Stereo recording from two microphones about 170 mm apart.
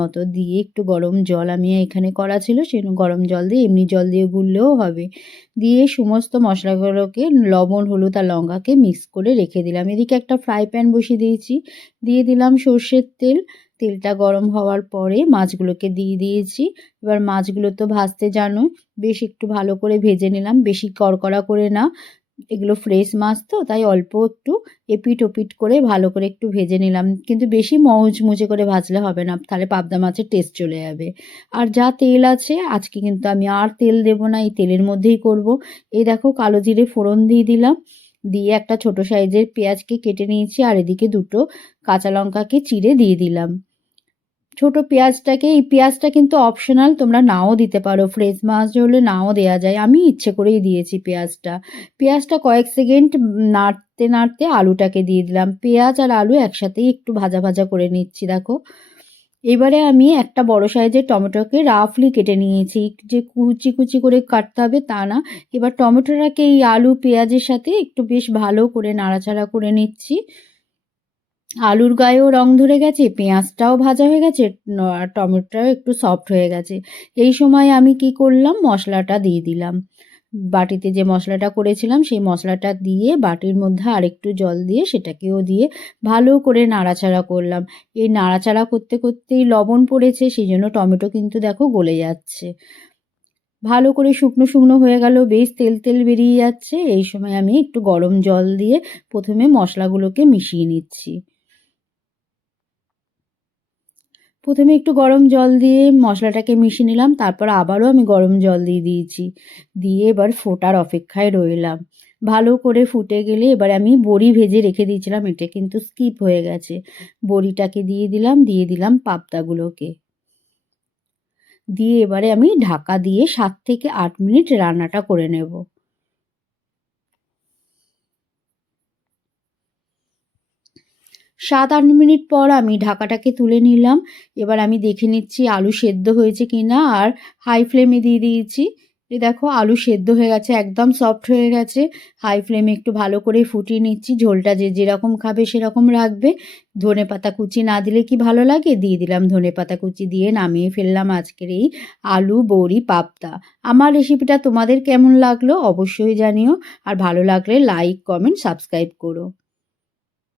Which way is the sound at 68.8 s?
10° right (ahead or behind).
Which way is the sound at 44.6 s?
10° right (ahead or behind).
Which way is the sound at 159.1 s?
15° right (ahead or behind).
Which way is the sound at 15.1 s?
5° right (ahead or behind).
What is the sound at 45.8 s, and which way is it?
Speech, 10° right (ahead or behind).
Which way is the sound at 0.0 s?
5° right (ahead or behind).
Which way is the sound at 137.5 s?
Centre (ahead or behind).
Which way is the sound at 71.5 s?
5° right (ahead or behind).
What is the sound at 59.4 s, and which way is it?
Speech, 10° right (ahead or behind).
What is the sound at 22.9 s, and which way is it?
Speech, centre (ahead or behind).